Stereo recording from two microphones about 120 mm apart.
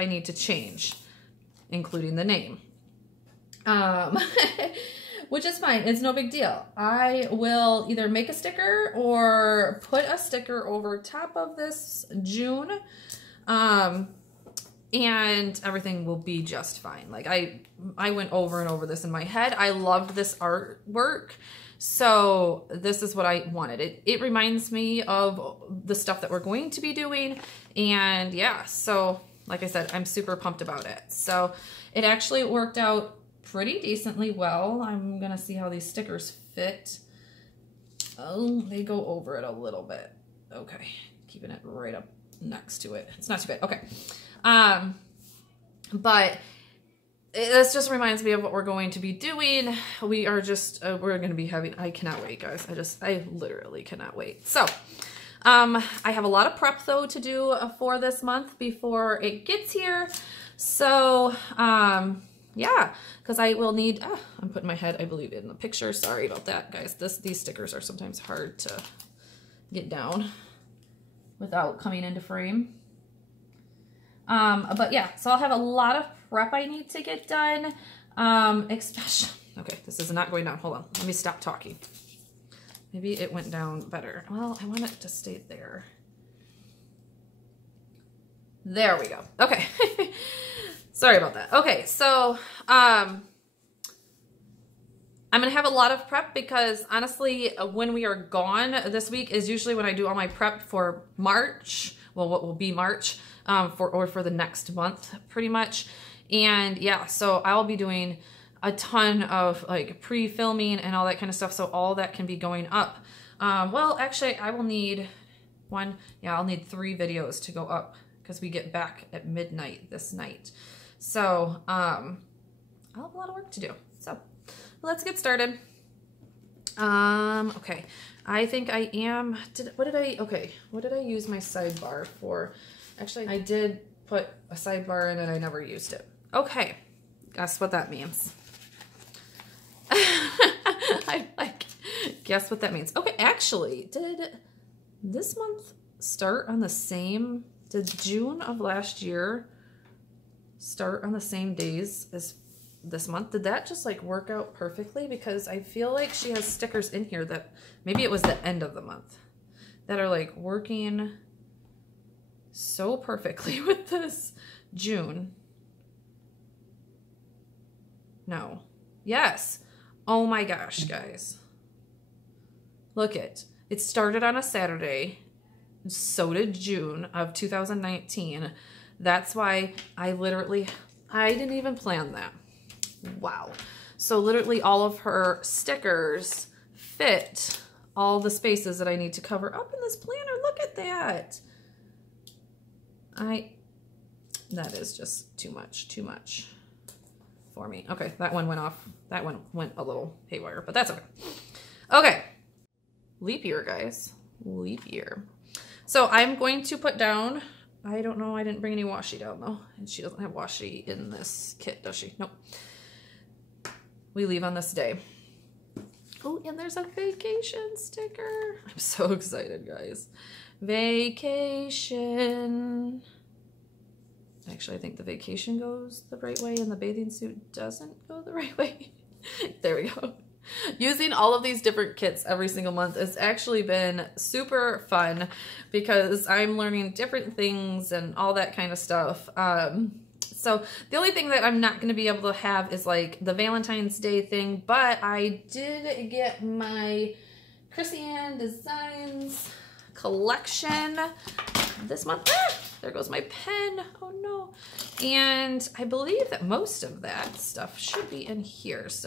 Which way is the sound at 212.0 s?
25° left (ahead or behind).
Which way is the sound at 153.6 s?
15° left (ahead or behind).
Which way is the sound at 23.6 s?
10° left (ahead or behind).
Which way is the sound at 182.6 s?
15° left (ahead or behind).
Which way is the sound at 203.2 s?
10° left (ahead or behind).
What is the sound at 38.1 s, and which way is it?
A woman's voice, 30° left (ahead or behind).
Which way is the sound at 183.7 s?
15° left (ahead or behind).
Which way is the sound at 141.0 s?
10° right (ahead or behind).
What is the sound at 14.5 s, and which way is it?
Speech, 20° left (ahead or behind).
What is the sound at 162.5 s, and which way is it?
Speech, 10° left (ahead or behind).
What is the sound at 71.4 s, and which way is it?
A woman's voice, 25° left (ahead or behind).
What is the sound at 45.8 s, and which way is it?
Speech, 25° left (ahead or behind).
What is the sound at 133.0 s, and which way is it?
Speech, 45° left (ahead or behind).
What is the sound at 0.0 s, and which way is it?
A woman's voice, 20° left (ahead or behind).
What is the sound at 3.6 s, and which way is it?
A woman's voice, 45° left (ahead or behind).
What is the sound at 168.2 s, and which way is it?
Speech, 10° left (ahead or behind).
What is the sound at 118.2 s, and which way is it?
A woman's voice, 5° left (ahead or behind).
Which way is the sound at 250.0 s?
Centre (ahead or behind).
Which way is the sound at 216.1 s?
10° left (ahead or behind).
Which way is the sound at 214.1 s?
15° left (ahead or behind).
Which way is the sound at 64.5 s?
65° left (ahead or behind).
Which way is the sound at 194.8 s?
20° left (ahead or behind).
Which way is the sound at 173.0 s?
Centre (ahead or behind).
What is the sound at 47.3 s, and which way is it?
A woman's voice, centre (ahead or behind).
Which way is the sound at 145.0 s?
30° left (ahead or behind).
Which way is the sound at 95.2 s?
5° left (ahead or behind).